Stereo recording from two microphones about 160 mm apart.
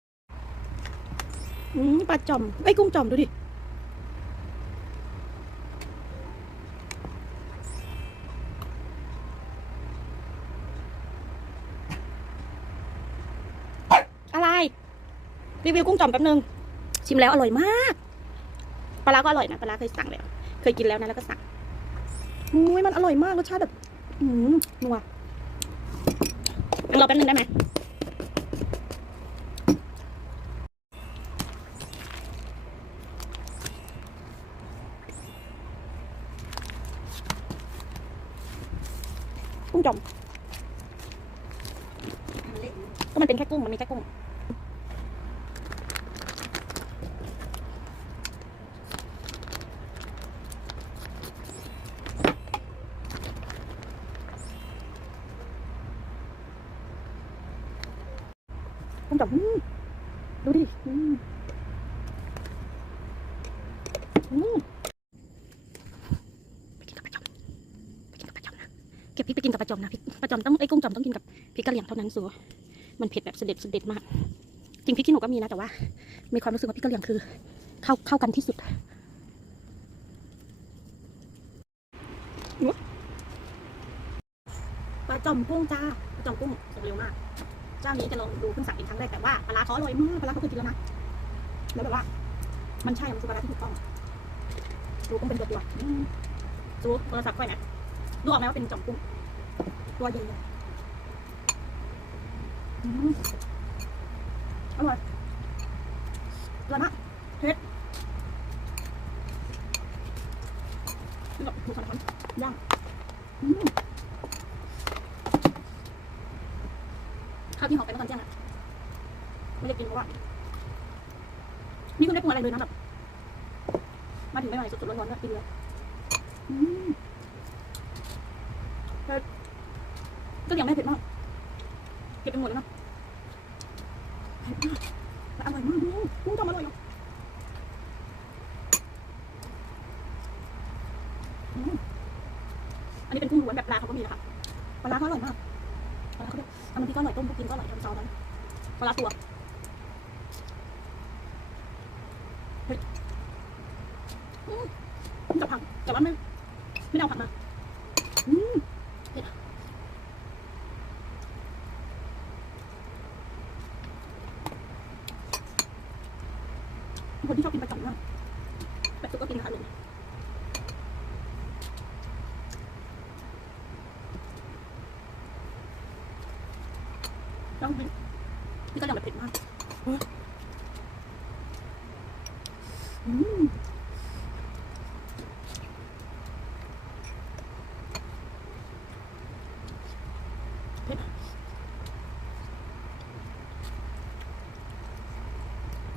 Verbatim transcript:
อืมปลาจอมไอ้กุ้งจอมดูดิอะไรรีวิวกุ้งจอมแป๊บนึงชิมแล้วอร่อยมากปลาร้าก็อร่อยนะปลาร้าเคยสั่งแล้วเคยกินแล้วนะแล้วก็สั่งอุ้ยมันอร่อยมากรสชาติแบบอืมนัวอันรอแป๊บนึงได้ไหมกุ้งจอมก็มันเป็นแค่กุ้งมันมีแค่กุ้งกุ้งจอมดูดิอืมอืมไปกินกับปลาจอมไปกินกับปลาจอมนะเก็บพริกไปกินกับปลาจอมนะพริกปลาจอมต้องไอ้กุ้งจอมต้องกินกับพริกกะเหรี่ยงเท่านั้นสัวมันเผ็ดแบบเสด็จเสด็จมากจริงพริกขี้หนูก็มีนะแต่ว่ามีความรู้สึกว่าพริกกะเหรี่ยงคือเข้าเข้ากันที่สุดปลาจอมกุ้งจ้าปลาจอมกุ้งส่งเร็วมากเจ้านี้จะลองดูเพิ่งสั่งอีกครั้งแรกแต่ว่าปลาเขาอร่อยมากปลาเขาเคยกินแล้วนะแล้วแบบว่ามันใช่มันคือปลาที่ถูกต้องดูกุ้งเป็นตัวตัวดูโทรศัพท์ค่อยนะดูออกไหมว่าเป็นจอมกุ้งตัวใหญ่อร่อยอร่อยมากเผ็ดนี่แบบหมูสันทันย่างข้าวที่หอมไปเมื่อตอนเที่ยงอะไม่ได้กินเพราะว่านี่คุณได้ปรุงอะไรเลยนะแบบมาถึงไม่ไหวสดๆร้อนๆก็กินเลยเผ็ดก็ยังไม่เผ็ดมากเก็บไปหมดแล้วนะเผ็ดมากแต่อร่อยมากกุ้งจอมอร่อยเนาะอันนี้เป็นกุ้งล้วนแบบปลาเขาก็มีนะคะปลาเขาอร่อยมากปลาเขาแบบทำน้ำพริกก็อร่อยต้มก็กินก็อร่อยทำซอสนั้นปลาตัวเผ็ดกับผักแต่ว่าไม่ไม่เอาผักมาเผ็ดคนที่ชอบกินปลาจอมมากแบบสุกก็กินนะคะหนึ่งต้องนี่ก็ยังแบบเผ็ดมากอืมเผ็ด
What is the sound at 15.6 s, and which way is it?
Speech, 5° right (ahead or behind).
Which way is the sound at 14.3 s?
5° right (ahead or behind).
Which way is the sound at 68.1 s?
15° right (ahead or behind).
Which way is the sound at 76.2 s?
15° left (ahead or behind).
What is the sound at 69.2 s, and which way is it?
Speech, 20° right (ahead or behind).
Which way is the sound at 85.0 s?
30° left (ahead or behind).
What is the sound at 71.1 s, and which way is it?
Speech, 5° right (ahead or behind).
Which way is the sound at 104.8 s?
30° left (ahead or behind).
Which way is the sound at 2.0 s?
Centre (ahead or behind).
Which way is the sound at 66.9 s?
15° right (ahead or behind).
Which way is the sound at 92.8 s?
20° left (ahead or behind).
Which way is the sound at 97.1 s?
25° left (ahead or behind).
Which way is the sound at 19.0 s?
10° right (ahead or behind).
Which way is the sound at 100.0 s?
20° left (ahead or behind).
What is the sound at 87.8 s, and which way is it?
Speech, 25° left (ahead or behind).